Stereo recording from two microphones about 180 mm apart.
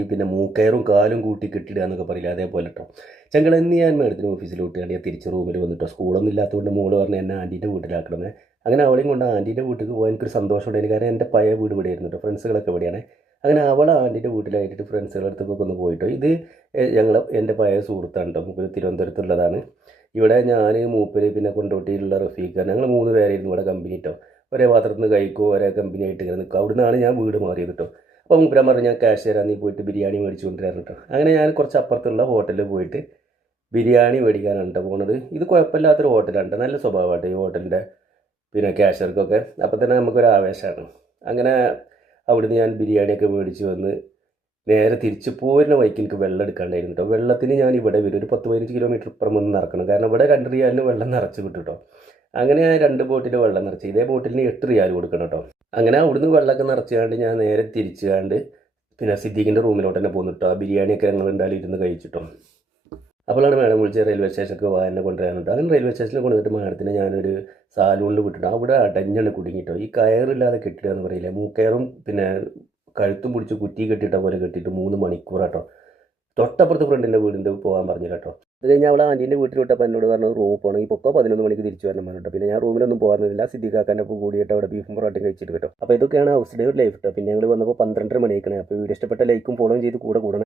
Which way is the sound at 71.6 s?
45° right (ahead or behind).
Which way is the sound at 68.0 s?
40° right (ahead or behind).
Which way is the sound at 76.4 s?
40° right (ahead or behind).